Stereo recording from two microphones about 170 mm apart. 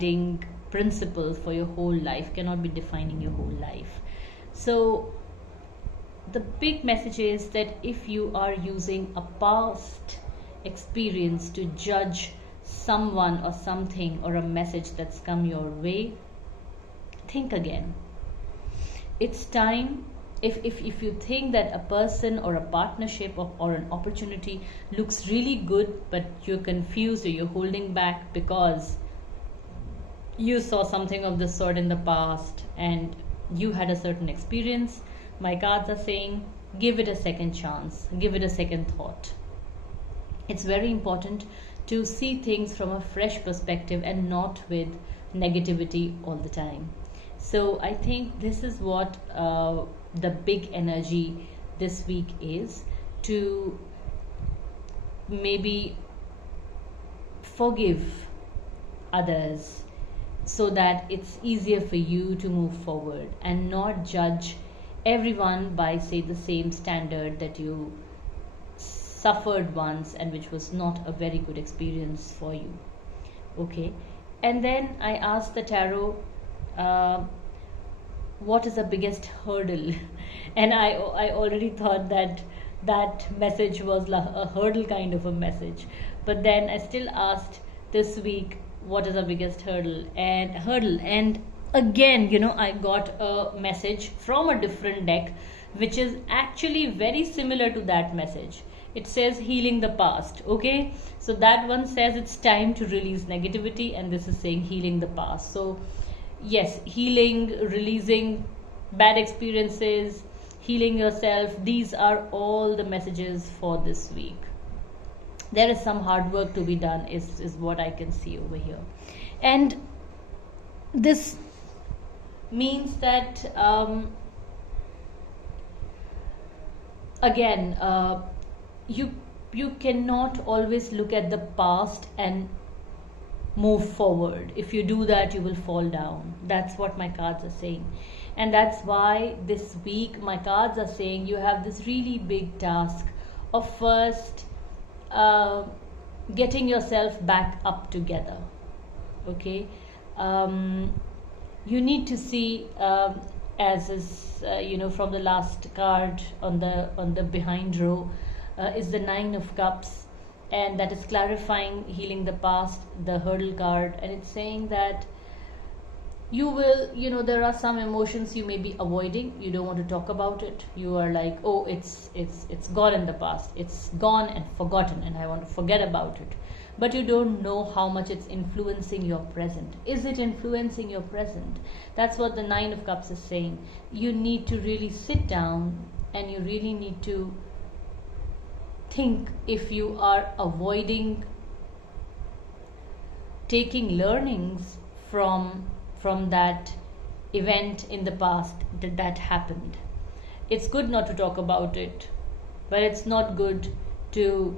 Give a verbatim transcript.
principle for your whole life, cannot be defining your whole life. So the big message is that if you are using a past experience to judge someone or something or a message that's come your way, think again. It's time, if, if, if you think that a person or a partnership or, or an opportunity looks really good, but you're confused or you're holding back because you saw something of this sort in the past and you had a certain experience, my cards are saying give it a second chance, give it a second thought. It's very important to see things from a fresh perspective and not with negativity all the time. So I think this is what uh, the big energy this week is, to maybe forgive others so that it's easier for you to move forward and not judge everyone by, say, the same standard that you suffered once and which was not a very good experience for you. Okay, and then I asked the tarot, uh, what is the biggest hurdle? And I, I already thought that that message was a hurdle kind of a message, but then I still asked this week, what is the biggest hurdle? And hurdle and again, you know, I got a message from a different deck which is actually very similar to that message. It says healing the past. Okay, so that one says it's time to release negativity, and this is saying healing the past. So yes, healing, releasing bad experiences, healing yourself, these are all the messages for this week. There is some hard work to be done is, is what I can see over here. And this means that um, again uh, you you cannot always look at the past and move forward. If you do that, you will fall down. That's what my cards are saying. And that's why this week my cards are saying you have this really big task of first uh, getting yourself back up together. Okay, um, you need to see um, as is uh, you know, from the last card on the on the behind row uh, is the Nine of Cups, and that is clarifying healing the past, the hurdle card, and it's saying that you will, you know, there are some emotions you may be avoiding, you don't want to talk about it, you are like, oh, it's it's it's gone in the past, it's gone and forgotten and I want to forget about it, but you don't know how much it's influencing your present. Is it influencing your present? That's what the Nine of Cups is saying. You need to really sit down and you really need to think if you are avoiding taking learnings from from that event in the past that that happened. It's good not to talk about it, but it's not good to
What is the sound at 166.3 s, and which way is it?
A woman's voice, 30° left (ahead or behind).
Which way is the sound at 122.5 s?
30° left (ahead or behind).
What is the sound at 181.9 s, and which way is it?
A woman's voice, 30° left (ahead or behind).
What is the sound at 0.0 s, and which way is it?
A woman's voice, 40° left (ahead or behind).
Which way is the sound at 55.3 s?
35° left (ahead or behind).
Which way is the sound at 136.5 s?
40° left (ahead or behind).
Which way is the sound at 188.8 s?
30° left (ahead or behind).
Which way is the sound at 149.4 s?
35° left (ahead or behind).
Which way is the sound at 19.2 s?
35° left (ahead or behind).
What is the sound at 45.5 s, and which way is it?
A woman's voice, 35° left (ahead or behind).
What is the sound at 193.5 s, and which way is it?
A woman's voice, 35° left (ahead or behind).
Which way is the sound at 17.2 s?
35° left (ahead or behind).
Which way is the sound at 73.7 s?
40° left (ahead or behind).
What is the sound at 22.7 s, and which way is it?
Speech, 30° left (ahead or behind).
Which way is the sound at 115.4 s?
35° left (ahead or behind).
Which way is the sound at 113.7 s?
35° left (ahead or behind).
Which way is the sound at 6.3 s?
35° left (ahead or behind).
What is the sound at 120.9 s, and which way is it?
A woman's voice, 55° left (ahead or behind).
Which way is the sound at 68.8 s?
35° left (ahead or behind).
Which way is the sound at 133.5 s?
35° left (ahead or behind).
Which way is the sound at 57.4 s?
35° left (ahead or behind).